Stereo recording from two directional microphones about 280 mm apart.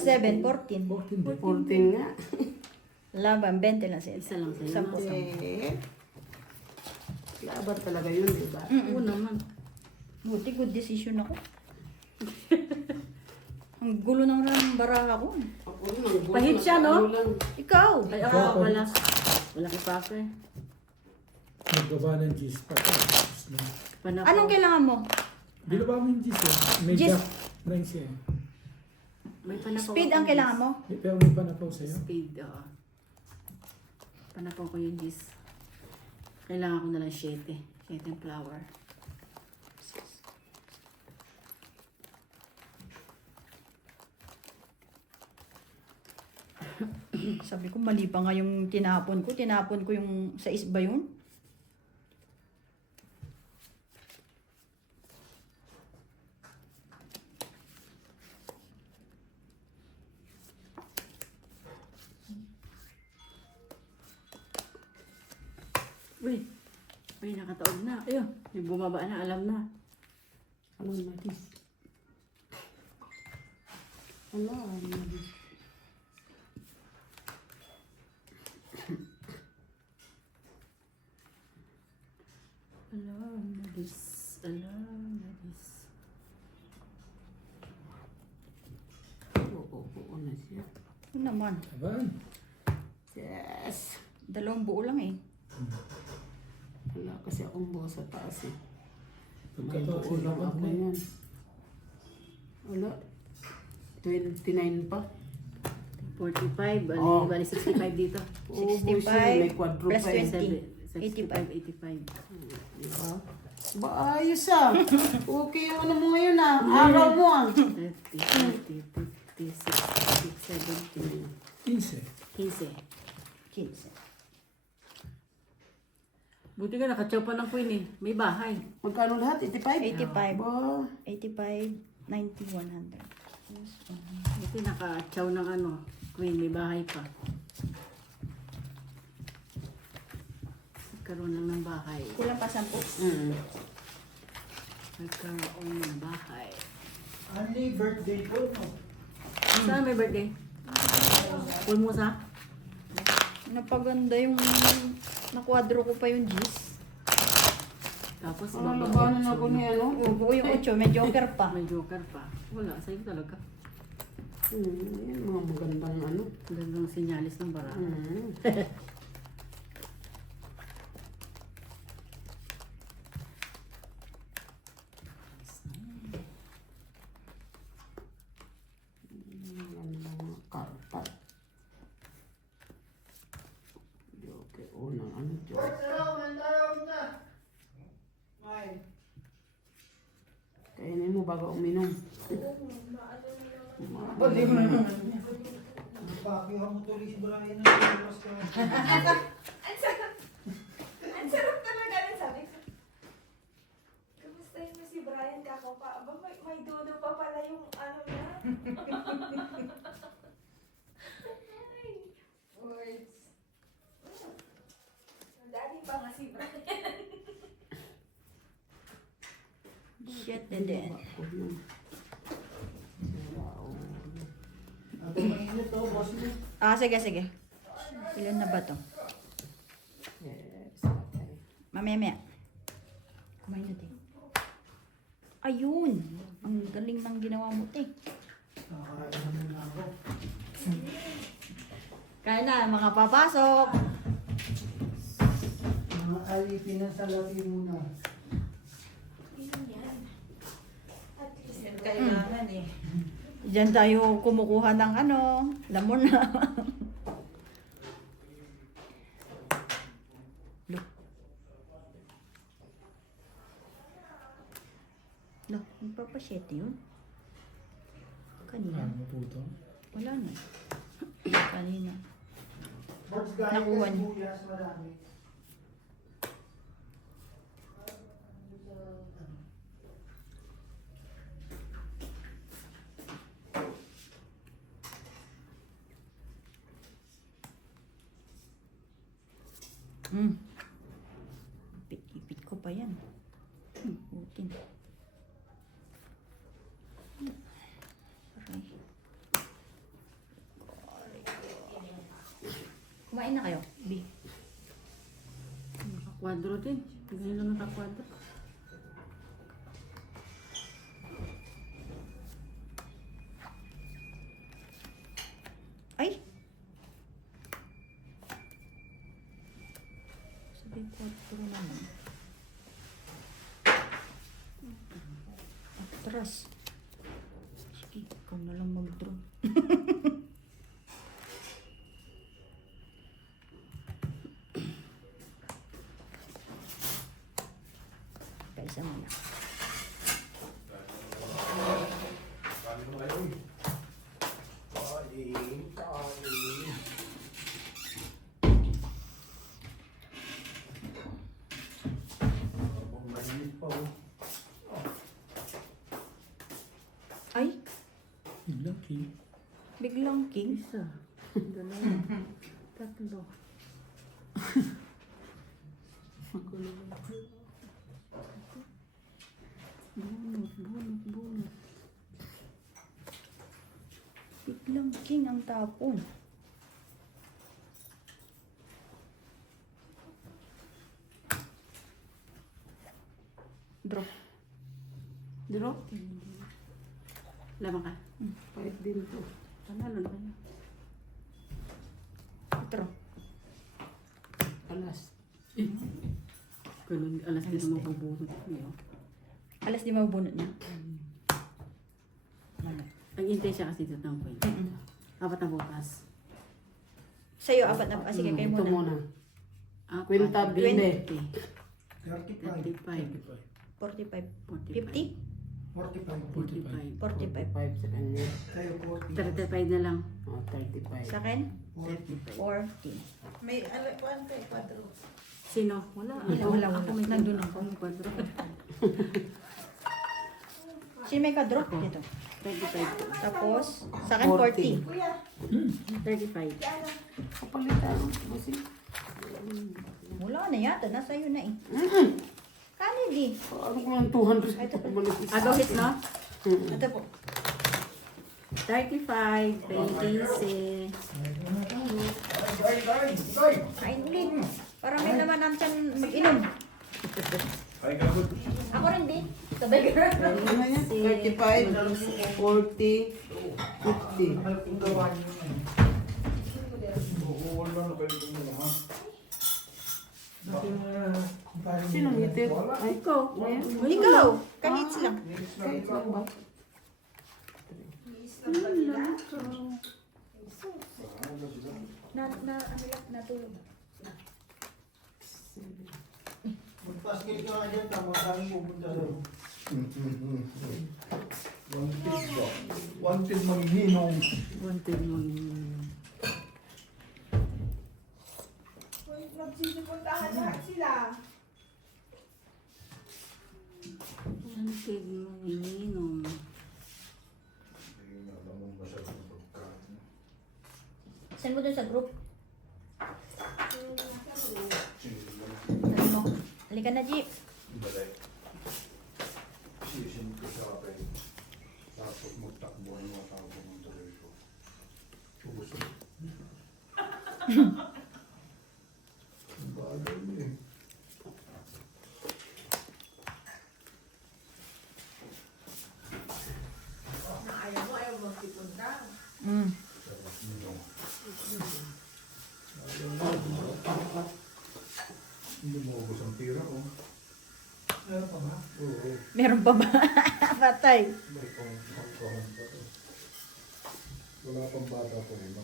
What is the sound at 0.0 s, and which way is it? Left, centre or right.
Speech, right.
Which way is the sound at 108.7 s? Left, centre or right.
Right.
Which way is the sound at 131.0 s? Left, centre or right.
Right.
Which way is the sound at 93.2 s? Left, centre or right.
Centre.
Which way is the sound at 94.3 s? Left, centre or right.
Right.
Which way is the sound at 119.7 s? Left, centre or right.
Centre.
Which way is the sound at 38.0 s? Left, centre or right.
Centre.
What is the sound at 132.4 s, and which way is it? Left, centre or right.
Speech, centre.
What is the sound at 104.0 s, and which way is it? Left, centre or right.
Speech, centre.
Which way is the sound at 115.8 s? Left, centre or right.
Centre.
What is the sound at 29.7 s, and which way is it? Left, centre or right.
A woman's voice, right.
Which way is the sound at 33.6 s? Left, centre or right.
Centre.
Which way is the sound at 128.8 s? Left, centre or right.
Centre.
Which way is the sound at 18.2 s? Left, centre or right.
Centre.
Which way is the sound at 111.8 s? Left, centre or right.
Centre.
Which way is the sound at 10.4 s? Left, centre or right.
Right.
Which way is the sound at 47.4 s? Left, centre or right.
Right.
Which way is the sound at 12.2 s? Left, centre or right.
Centre.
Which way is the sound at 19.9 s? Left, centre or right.
Centre.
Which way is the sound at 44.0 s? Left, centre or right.
Centre.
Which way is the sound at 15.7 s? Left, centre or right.
Left.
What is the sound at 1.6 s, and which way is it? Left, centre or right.
Speech, centre.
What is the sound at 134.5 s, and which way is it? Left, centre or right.
Speech, centre.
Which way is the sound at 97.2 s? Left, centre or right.
Centre.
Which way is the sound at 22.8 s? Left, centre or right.
Centre.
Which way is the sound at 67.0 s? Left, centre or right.
Centre.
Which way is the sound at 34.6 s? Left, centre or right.
Centre.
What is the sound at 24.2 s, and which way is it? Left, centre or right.
A woman's voice, right.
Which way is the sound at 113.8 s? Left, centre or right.
Centre.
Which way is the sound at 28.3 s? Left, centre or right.
Centre.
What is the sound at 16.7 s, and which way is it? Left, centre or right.
Speech, centre.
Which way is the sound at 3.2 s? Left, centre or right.
Right.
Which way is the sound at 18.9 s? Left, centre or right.
Centre.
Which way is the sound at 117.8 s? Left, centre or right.
Centre.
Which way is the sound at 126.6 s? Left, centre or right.
Centre.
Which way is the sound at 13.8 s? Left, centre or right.
Right.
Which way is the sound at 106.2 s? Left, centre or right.
Centre.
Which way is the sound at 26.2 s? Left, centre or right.
Centre.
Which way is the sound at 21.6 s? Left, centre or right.
Centre.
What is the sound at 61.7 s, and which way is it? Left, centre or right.
Dog, centre.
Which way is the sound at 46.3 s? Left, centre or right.
Centre.